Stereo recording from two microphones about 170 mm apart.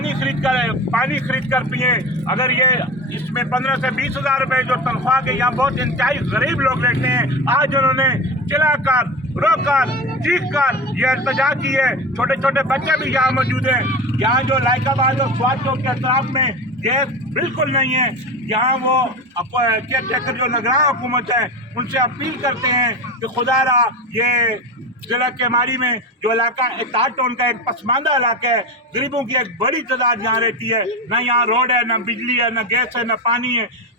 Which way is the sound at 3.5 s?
5° left (ahead or behind).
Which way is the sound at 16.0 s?
35° right (ahead or behind).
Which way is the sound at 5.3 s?
20° right (ahead or behind).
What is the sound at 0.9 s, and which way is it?
Speech, 10° left (ahead or behind).